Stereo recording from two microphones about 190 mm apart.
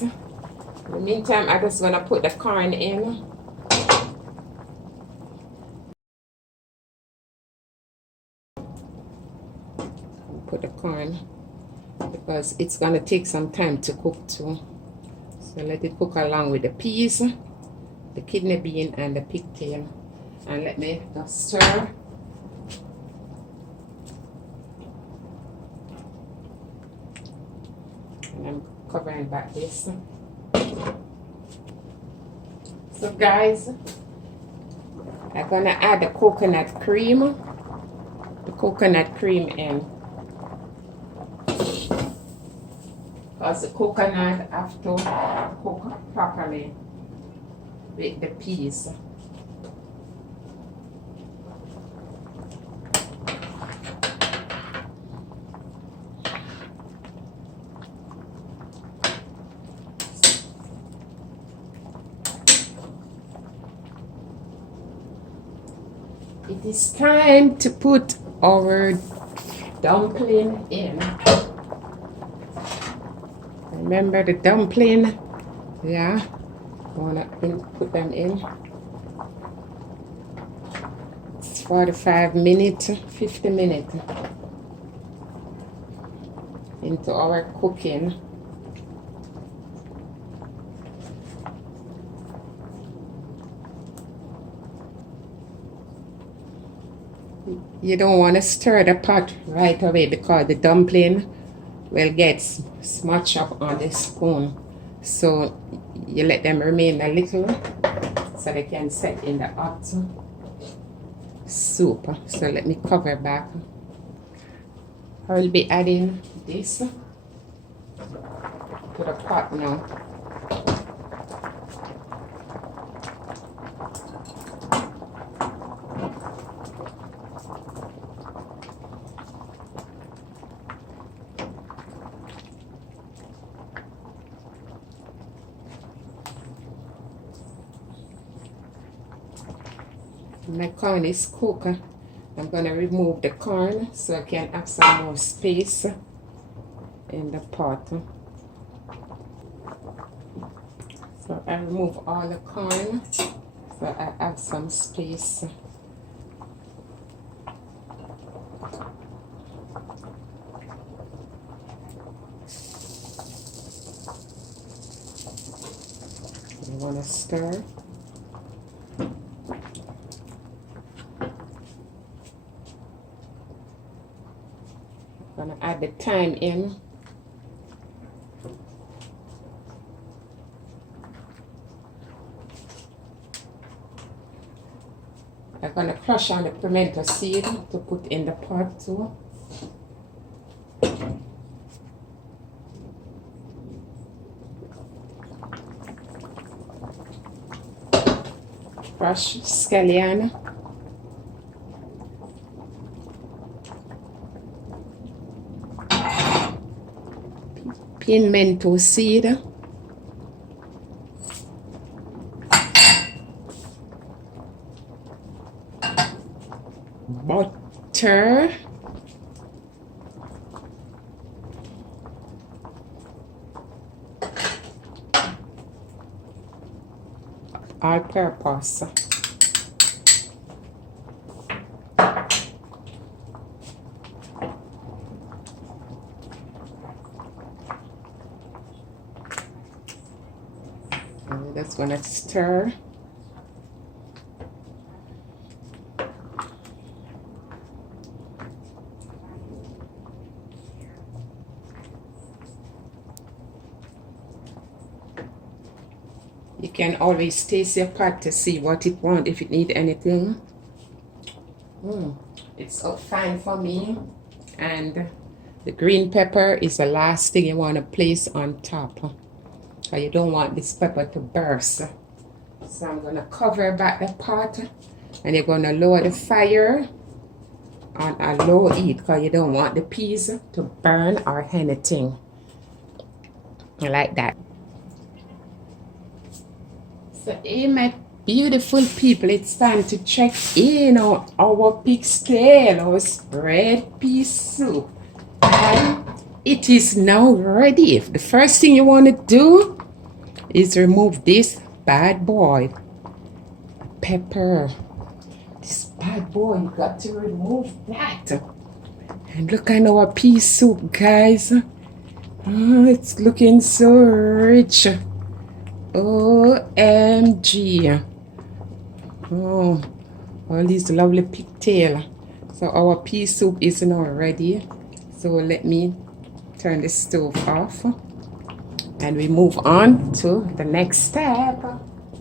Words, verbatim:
In the meantime, I'm just going to put the corn in. Put the corn because it's going to take some time to cook too. So let it cook along with the peas, the kidney bean, and the pigtail. And let me just stir. And I'm covering back this. So guys, I'm going to add the coconut cream. The coconut cream in. Because the coconut have to cook properly with the peas. It is time to put our dumpling in. Remember the dumpling? Yeah. Wanna put them in. It's forty-five minutes, fifty minutes into our cooking. You don't want to stir the pot right away because the dumpling will get smudged up on the spoon. So you let them remain a little so they can set in the hot soup. So let me cover back. I will be adding this to the pot now. My corn is cooked. I'm going to remove the corn so I can have some more space in the pot. So I remove all the corn so I have some space. You want to stir. I'm gonna add the thyme in. I'm gonna crush on the pimento seed to put in the pot too. Crush scallion. Pimento seed. Butter. All purpose. I'm just gonna stir. You can always taste your pot to see what it wants, if it needs anything. Mm, it's so fine for me. And the green pepper is the last thing you want to place on top. So you don't want this pepper to burst. So I'm going to cover back the pot. And you're going to lower the fire on a low heat, because you don't want the peas to burn or anything. Like that. So, hey, my beautiful people, it's time to check in on our Pixtail's red pea soup. And it is now ready. The first thing you want to do is remove this bad boy. Pepper. This bad boy, you got to remove that. And look at our pea soup, guys. Oh, it's looking so rich. O M G. Oh, all these lovely pigtail. So our pea soup is now ready. So let me turn the stove off and we move on to the next step.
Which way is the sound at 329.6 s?
10° right (ahead or behind).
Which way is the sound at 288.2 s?
25° right (ahead or behind).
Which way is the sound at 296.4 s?
50° right (ahead or behind).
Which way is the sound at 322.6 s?
45° right (ahead or behind).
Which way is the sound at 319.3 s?
45° right (ahead or behind).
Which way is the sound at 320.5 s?
45° right (ahead or behind).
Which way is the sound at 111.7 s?
45° right (ahead or behind).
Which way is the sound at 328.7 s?
45° right (ahead or behind).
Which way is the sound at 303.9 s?
40° right (ahead or behind).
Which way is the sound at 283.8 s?
Centre (ahead or behind).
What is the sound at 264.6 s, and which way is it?
Speech, 55° right (ahead or behind).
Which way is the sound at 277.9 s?
55° right (ahead or behind).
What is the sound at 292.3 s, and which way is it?
A woman's voice, 35° right (ahead or behind).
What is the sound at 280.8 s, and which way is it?
Speech, 35° right (ahead or behind).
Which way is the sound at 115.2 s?
25° right (ahead or behind).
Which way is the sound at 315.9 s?
50° right (ahead or behind).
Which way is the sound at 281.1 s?
20° right (ahead or behind).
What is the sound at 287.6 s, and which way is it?
A woman's voice, 45° right (ahead or behind).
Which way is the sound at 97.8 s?
45° right (ahead or behind).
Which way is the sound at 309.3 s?
50° right (ahead or behind).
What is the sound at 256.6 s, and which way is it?
Speech, 40° right (ahead or behind).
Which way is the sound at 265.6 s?
35° right (ahead or behind).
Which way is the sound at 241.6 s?
40° right (ahead or behind).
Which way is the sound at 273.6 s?
55° right (ahead or behind).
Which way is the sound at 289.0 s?
50° right (ahead or behind).